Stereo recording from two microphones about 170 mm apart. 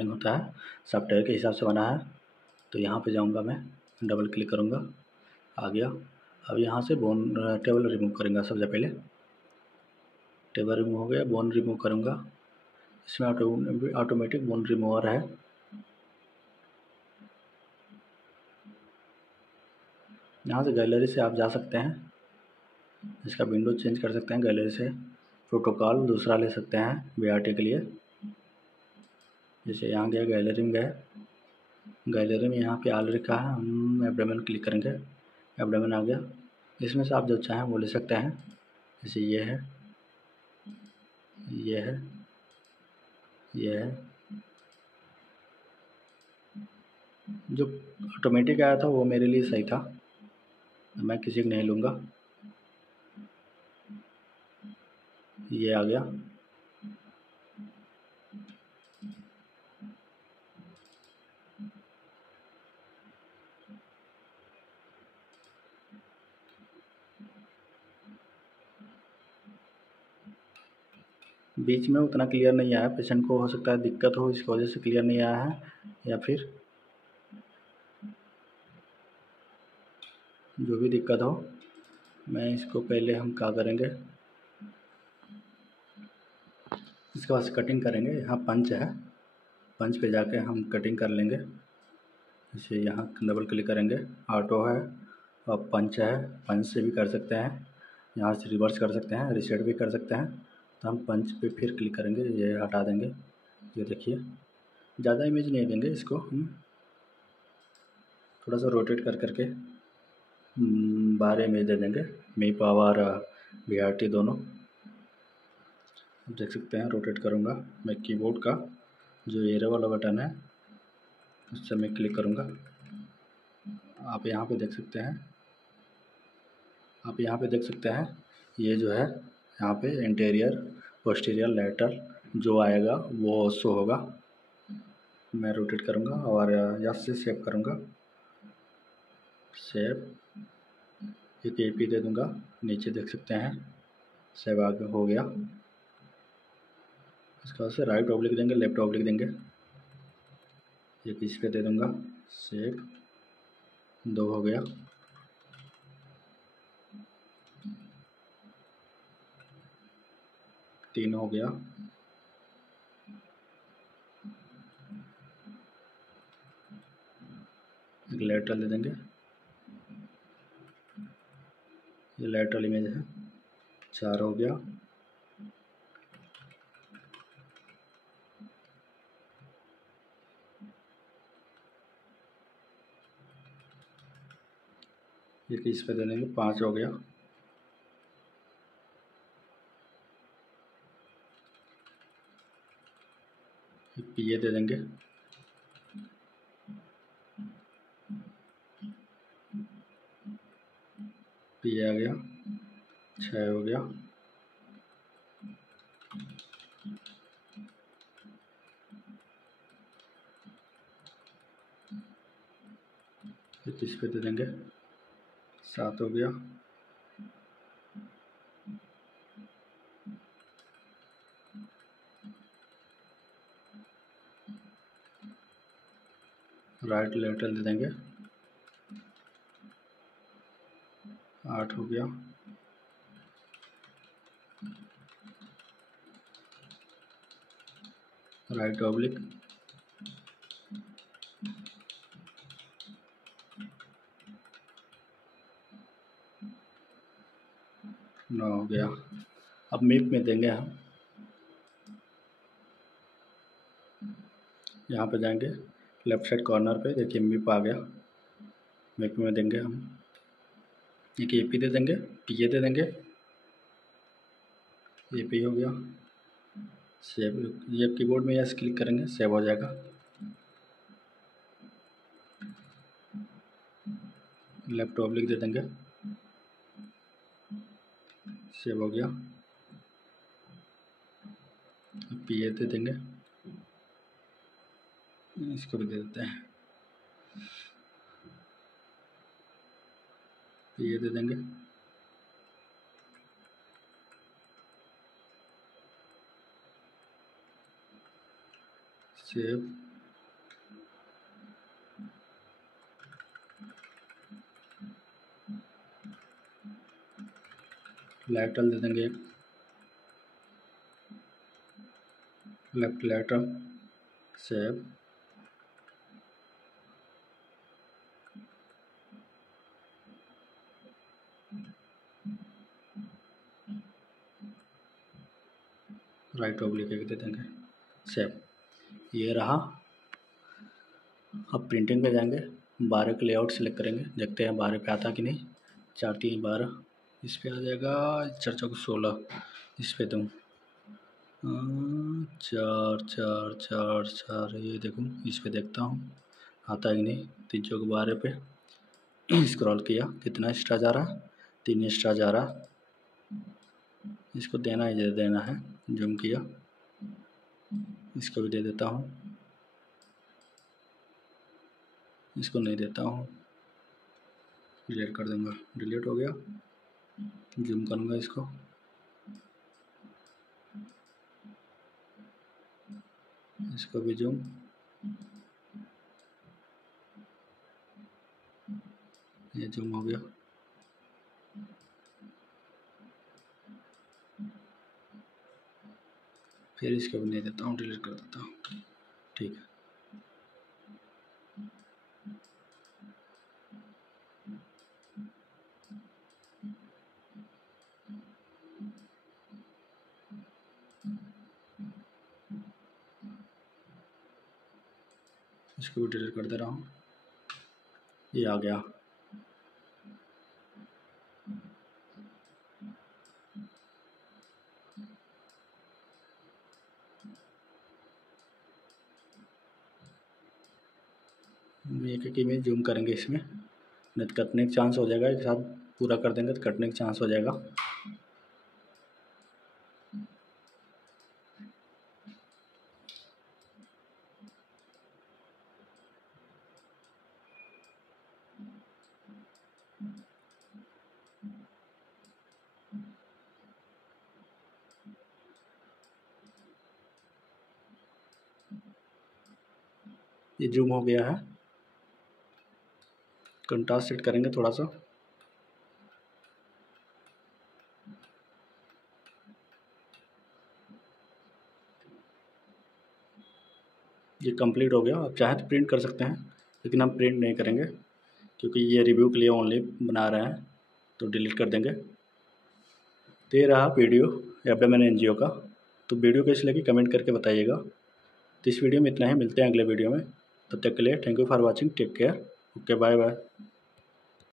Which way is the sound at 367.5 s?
5° left (ahead or behind).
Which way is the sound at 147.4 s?
5° left (ahead or behind).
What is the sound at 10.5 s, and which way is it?
Speech, 5° right (ahead or behind).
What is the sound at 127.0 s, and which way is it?
Speech, centre (ahead or behind).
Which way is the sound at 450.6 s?
Centre (ahead or behind).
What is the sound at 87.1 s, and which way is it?
Speech, 20° left (ahead or behind).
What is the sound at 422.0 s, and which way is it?
A man's voice, centre (ahead or behind).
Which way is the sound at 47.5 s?
10° right (ahead or behind).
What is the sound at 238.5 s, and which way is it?
Speech, 5° left (ahead or behind).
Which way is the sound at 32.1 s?
5° right (ahead or behind).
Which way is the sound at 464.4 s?
5° left (ahead or behind).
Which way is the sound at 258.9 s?
5° left (ahead or behind).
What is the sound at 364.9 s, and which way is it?
Speech, 5° left (ahead or behind).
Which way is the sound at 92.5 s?
10° left (ahead or behind).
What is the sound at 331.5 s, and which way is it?
Speech, 15° left (ahead or behind).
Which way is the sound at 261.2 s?
5° left (ahead or behind).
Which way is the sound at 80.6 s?
10° right (ahead or behind).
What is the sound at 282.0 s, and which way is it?
Speech, 5° right (ahead or behind).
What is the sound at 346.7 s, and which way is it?
Speech, centre (ahead or behind).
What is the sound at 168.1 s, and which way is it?
Speech, centre (ahead or behind).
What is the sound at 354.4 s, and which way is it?
Speech, 5° left (ahead or behind).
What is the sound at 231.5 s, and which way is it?
Speech, 10° left (ahead or behind).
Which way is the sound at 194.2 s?
5° left (ahead or behind).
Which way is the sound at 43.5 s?
10° right (ahead or behind).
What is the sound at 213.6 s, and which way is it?
Speech, 10° left (ahead or behind).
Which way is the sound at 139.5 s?
5° left (ahead or behind).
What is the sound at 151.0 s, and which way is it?
A man's voice, 10° left (ahead or behind).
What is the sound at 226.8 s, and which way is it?
Speech, 5° left (ahead or behind).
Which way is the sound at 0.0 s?
5° left (ahead or behind).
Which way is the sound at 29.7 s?
15° right (ahead or behind).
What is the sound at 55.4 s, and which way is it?
Speech, 15° right (ahead or behind).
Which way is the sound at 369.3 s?
30° right (ahead or behind).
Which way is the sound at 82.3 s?
15° right (ahead or behind).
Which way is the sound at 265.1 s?
5° right (ahead or behind).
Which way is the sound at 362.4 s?
5° left (ahead or behind).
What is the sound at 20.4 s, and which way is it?
Speech, 10° right (ahead or behind).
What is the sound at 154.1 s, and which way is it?
Speech, centre (ahead or behind).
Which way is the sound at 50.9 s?
10° right (ahead or behind).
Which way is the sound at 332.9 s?
5° left (ahead or behind).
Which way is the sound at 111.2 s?
10° left (ahead or behind).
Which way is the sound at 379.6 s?
5° left (ahead or behind).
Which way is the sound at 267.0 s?
Centre (ahead or behind).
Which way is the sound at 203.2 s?
10° left (ahead or behind).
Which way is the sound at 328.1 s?
5° right (ahead or behind).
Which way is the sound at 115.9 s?
Centre (ahead or behind).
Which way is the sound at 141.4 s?
5° left (ahead or behind).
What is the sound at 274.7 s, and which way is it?
Speech, 5° right (ahead or behind).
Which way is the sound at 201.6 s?
5° left (ahead or behind).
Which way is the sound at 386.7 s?
5° left (ahead or behind).